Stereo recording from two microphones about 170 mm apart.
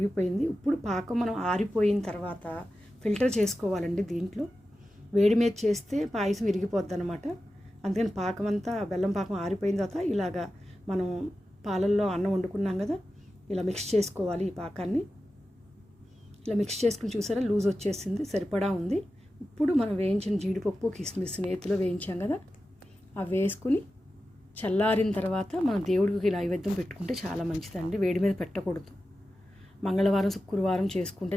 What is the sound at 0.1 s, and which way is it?
Speech, 5° left (ahead or behind).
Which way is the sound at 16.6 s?
40° right (ahead or behind).